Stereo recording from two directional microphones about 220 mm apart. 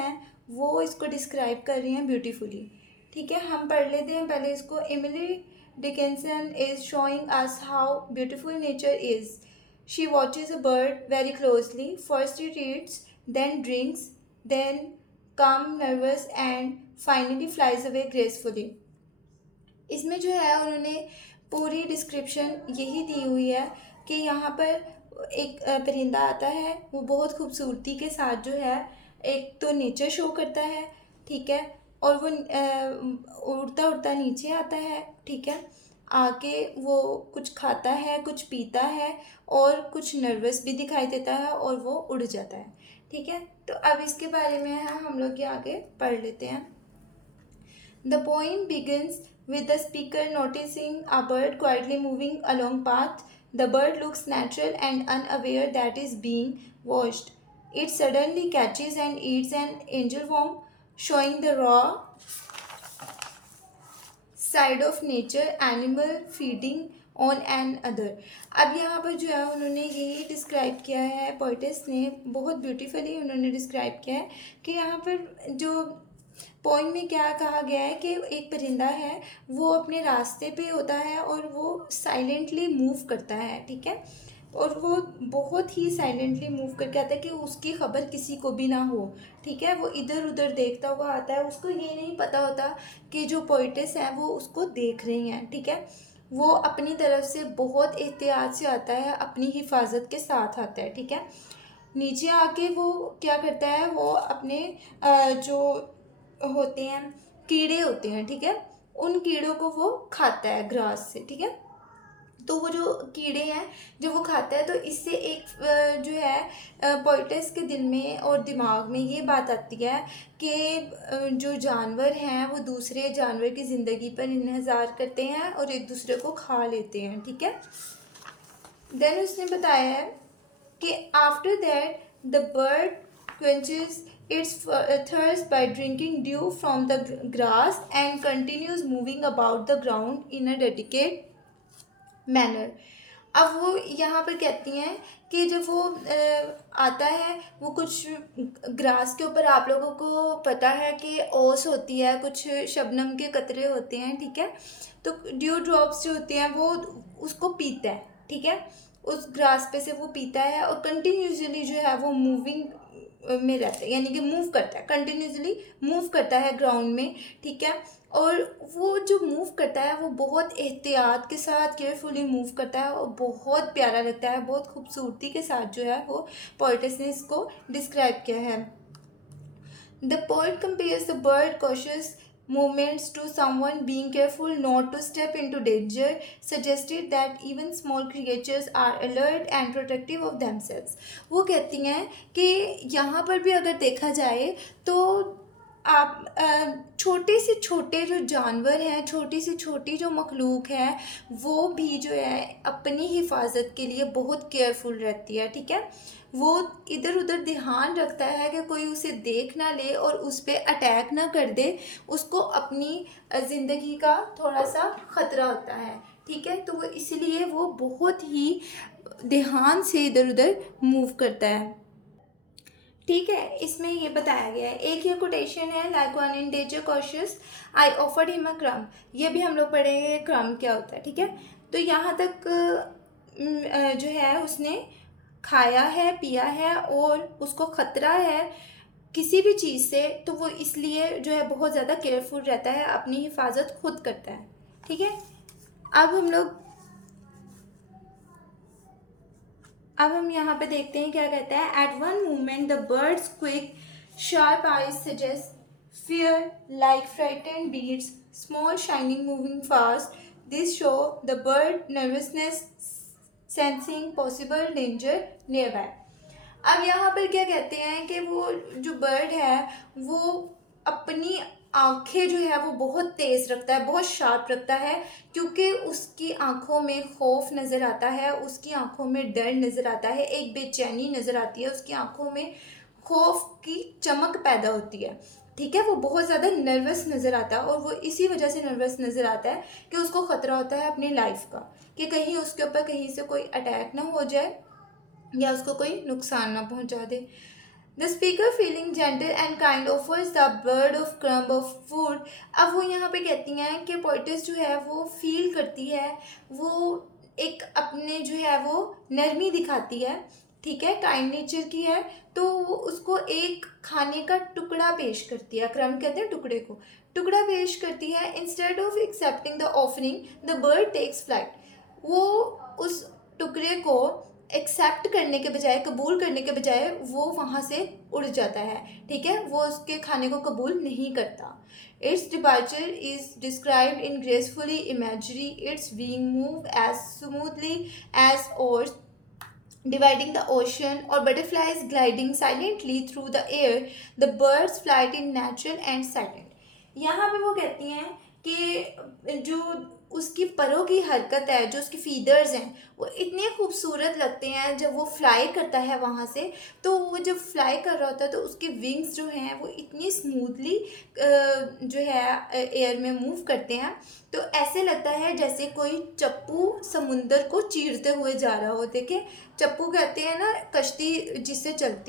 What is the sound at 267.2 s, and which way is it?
A woman's voice, 40° left (ahead or behind).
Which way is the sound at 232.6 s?
45° left (ahead or behind).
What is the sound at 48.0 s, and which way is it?
A woman's voice, 40° left (ahead or behind).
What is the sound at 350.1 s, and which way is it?
A woman's voice, 40° left (ahead or behind).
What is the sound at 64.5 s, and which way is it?
A woman's voice, 40° left (ahead or behind).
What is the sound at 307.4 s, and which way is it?
A woman's voice, 40° left (ahead or behind).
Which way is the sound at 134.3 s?
40° left (ahead or behind).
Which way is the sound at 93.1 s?
40° left (ahead or behind).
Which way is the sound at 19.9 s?
40° left (ahead or behind).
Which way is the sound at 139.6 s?
35° left (ahead or behind).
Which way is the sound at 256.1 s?
50° left (ahead or behind).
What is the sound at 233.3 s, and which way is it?
A woman's voice, 45° left (ahead or behind).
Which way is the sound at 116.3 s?
40° left (ahead or behind).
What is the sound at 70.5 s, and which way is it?
A woman's voice, 40° left (ahead or behind).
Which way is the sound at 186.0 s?
35° left (ahead or behind).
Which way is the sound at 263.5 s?
35° left (ahead or behind).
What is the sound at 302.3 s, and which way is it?
A woman's voice, 35° left (ahead or behind).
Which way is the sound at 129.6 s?
40° left (ahead or behind).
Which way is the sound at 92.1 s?
45° left (ahead or behind).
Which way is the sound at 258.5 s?
40° left (ahead or behind).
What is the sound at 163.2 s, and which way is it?
A woman's voice, 35° left (ahead or behind).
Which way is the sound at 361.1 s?
40° left (ahead or behind).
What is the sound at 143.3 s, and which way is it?
A woman's voice, 40° left (ahead or behind).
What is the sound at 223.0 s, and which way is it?
A woman's voice, 50° left (ahead or behind).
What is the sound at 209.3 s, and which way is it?
A woman's voice, 40° left (ahead or behind).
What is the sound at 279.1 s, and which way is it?
A woman's voice, 40° left (ahead or behind).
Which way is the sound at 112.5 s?
40° left (ahead or behind).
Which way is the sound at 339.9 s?
35° left (ahead or behind).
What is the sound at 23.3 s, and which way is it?
A woman's voice, 40° left (ahead or behind).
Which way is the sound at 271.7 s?
40° left (ahead or behind).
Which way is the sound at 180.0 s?
35° left (ahead or behind).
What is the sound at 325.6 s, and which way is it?
A woman's voice, 35° left (ahead or behind).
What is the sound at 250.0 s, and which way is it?
A woman's voice, 50° left (ahead or behind).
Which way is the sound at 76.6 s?
40° left (ahead or behind).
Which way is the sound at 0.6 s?
35° left (ahead or behind).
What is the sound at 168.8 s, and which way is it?
A woman's voice, 40° left (ahead or behind).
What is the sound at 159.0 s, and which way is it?
A woman's voice, 35° left (ahead or behind).